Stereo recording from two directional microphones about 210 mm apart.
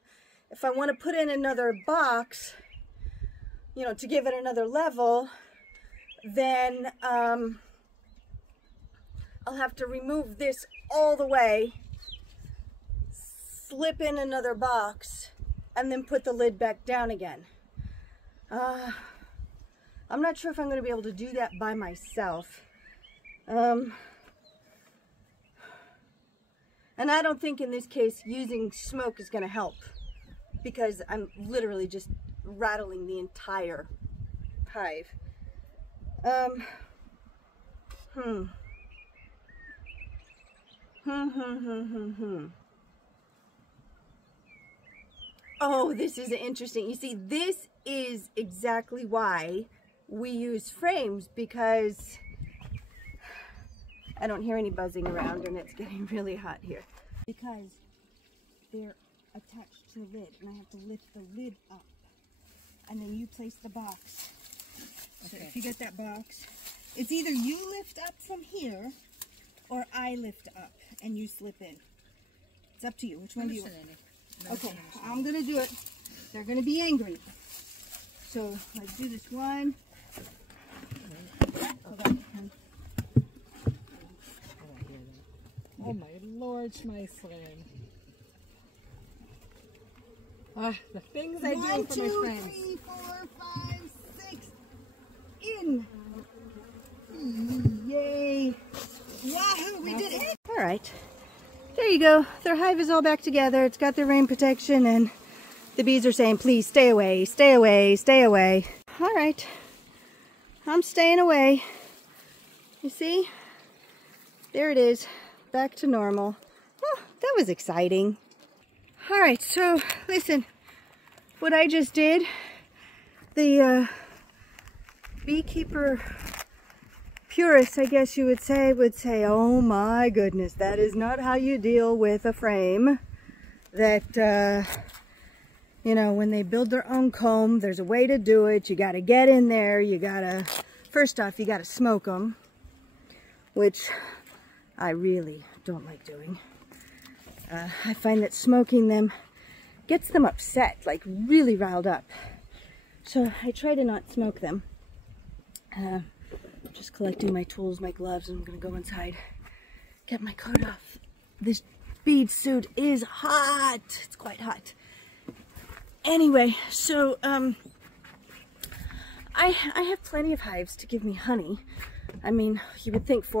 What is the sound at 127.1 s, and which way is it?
Speech, centre (ahead or behind).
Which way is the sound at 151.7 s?
15° left (ahead or behind).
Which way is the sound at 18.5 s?
5° left (ahead or behind).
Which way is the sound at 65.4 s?
45° left (ahead or behind).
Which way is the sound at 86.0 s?
20° left (ahead or behind).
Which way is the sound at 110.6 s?
5° left (ahead or behind).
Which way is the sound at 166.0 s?
25° left (ahead or behind).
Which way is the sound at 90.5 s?
20° left (ahead or behind).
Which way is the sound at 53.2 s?
Centre (ahead or behind).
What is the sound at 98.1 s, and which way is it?
Speech, 25° left (ahead or behind).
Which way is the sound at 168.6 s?
20° left (ahead or behind).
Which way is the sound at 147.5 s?
15° left (ahead or behind).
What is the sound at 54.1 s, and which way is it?
A woman's voice, centre (ahead or behind).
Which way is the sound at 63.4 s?
35° left (ahead or behind).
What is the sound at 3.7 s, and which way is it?
Speech, centre (ahead or behind).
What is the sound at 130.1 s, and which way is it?
Speech, centre (ahead or behind).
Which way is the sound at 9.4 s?
Centre (ahead or behind).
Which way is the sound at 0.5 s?
Centre (ahead or behind).